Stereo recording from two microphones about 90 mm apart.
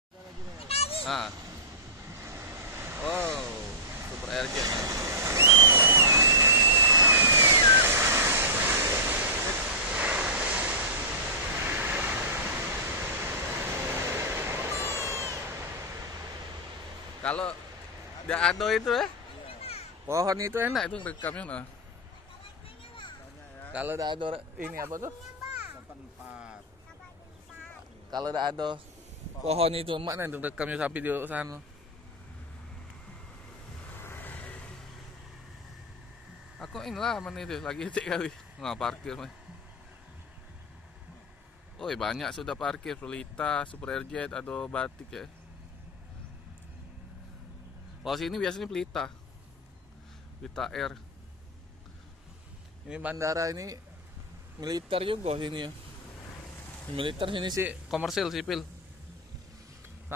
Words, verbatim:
Ah. Oh, super airjet. Kalau nggak ada itu ya, pohon itu enak itu rekamnya nah. Kalau nggak ada ini apa tuh? delapan empat. Kalau nggak ada pohon itu emak nih rekamnya sampai di sana. Aku inilah mana itu lagi cek kali nggak parkir mah. Oh banyak sudah parkir Velita, Super Airjet, ada batik ya. Kalau sini biasanya Pelita, Pelita Air. Ini bandara ini militer juga sini ya. Militer sini sih komersil sipil.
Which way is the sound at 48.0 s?
Centre (ahead or behind).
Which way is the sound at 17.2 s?
15° left (ahead or behind).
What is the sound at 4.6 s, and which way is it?
Waves, 40° right (ahead or behind).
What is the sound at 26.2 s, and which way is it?
Speech, 15° right (ahead or behind).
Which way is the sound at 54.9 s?
85° right.